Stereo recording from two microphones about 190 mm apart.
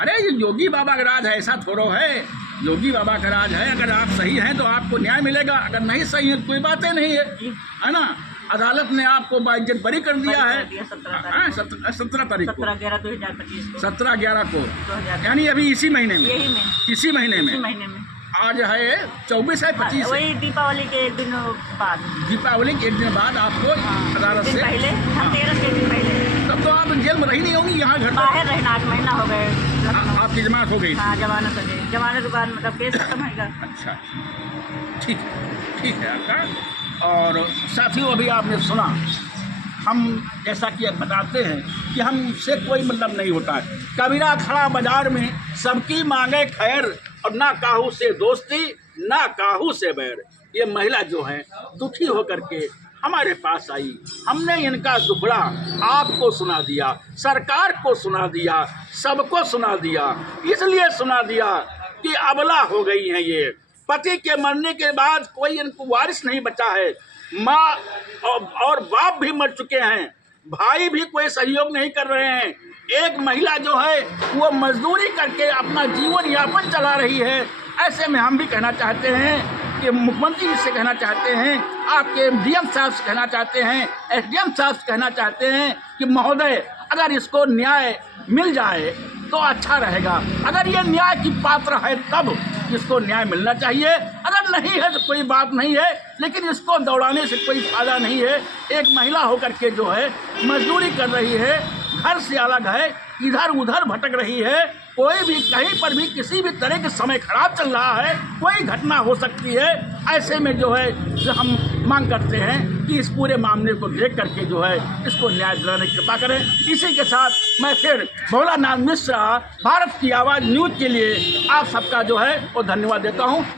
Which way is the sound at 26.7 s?
80° right.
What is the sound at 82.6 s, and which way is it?
A man's voice, 10° right (ahead or behind).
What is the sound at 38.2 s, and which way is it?
Speech, 25° right (ahead or behind).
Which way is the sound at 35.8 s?
80° right.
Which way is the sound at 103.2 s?
10° right (ahead or behind).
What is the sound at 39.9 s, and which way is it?
A man's voice, 10° right (ahead or behind).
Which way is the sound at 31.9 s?
15° right (ahead or behind).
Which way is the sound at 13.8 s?
80° right.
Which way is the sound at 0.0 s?
90° right.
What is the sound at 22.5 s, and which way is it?
Speech, 85° right.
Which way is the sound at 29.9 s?
80° right.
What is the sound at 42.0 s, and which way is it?
A man's voice, 5° right (ahead or behind).